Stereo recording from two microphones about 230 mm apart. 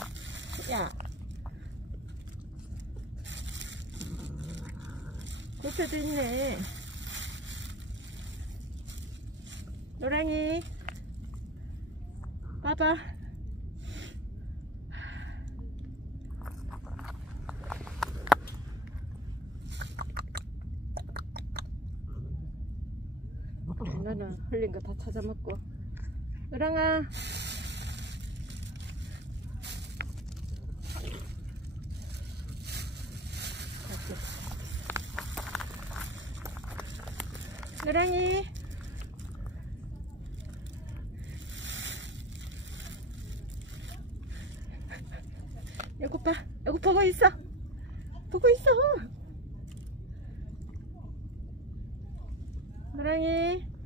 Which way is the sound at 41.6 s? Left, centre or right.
Right.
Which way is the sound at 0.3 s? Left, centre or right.
Right.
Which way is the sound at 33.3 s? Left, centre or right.
Right.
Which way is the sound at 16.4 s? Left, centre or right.
Centre.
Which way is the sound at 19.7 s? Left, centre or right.
Right.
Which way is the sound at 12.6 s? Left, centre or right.
Right.